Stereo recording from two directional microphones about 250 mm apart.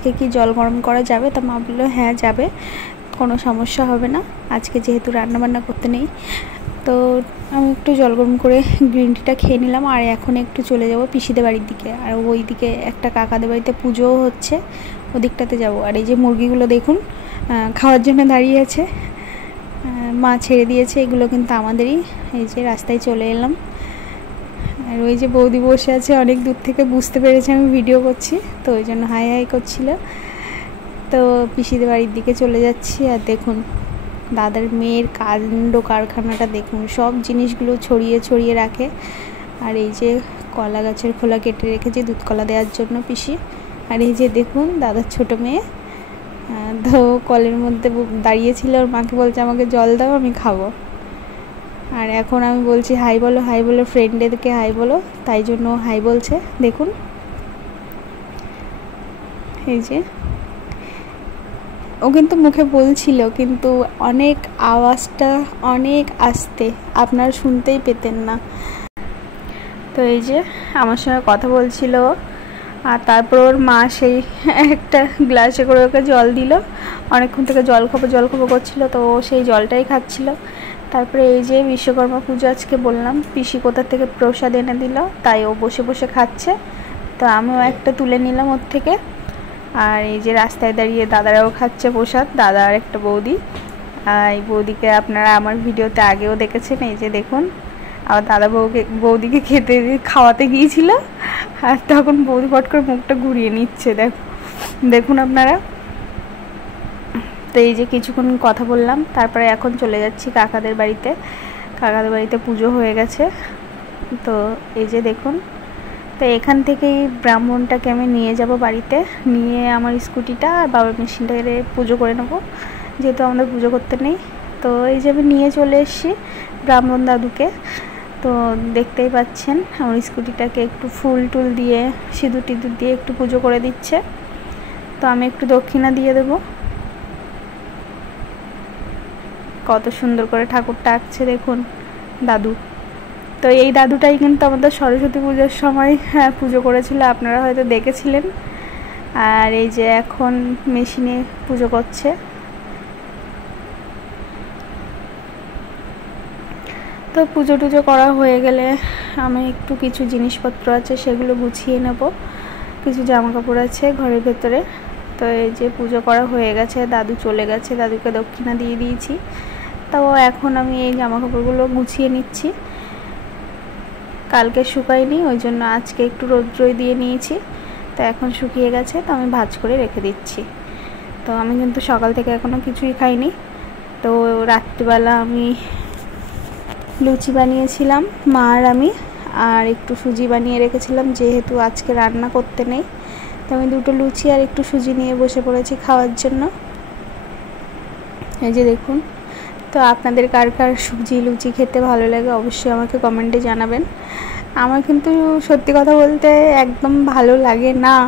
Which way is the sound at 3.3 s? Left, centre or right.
Left.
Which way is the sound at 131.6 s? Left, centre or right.
Centre.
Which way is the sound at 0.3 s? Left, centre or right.
Left.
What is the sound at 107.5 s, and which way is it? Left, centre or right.
A woman's voice, centre.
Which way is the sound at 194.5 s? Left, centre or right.
Centre.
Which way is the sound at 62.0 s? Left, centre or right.
Left.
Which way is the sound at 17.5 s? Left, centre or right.
Left.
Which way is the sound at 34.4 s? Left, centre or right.
Left.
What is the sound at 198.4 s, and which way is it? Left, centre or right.
A woman's voice, centre.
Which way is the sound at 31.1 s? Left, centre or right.
Left.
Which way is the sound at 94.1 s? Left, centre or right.
Centre.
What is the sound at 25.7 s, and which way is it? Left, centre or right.
Speech, left.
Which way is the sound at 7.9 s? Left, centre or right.
Left.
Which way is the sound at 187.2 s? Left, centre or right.
Centre.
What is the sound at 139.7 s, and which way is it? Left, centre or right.
A woman's voice, centre.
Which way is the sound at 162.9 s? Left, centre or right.
Centre.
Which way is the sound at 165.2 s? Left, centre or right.
Centre.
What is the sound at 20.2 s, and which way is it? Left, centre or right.
A woman's voice, left.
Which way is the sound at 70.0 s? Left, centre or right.
Centre.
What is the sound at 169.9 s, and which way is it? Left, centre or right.
A woman's voice, centre.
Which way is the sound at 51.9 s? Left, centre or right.
Left.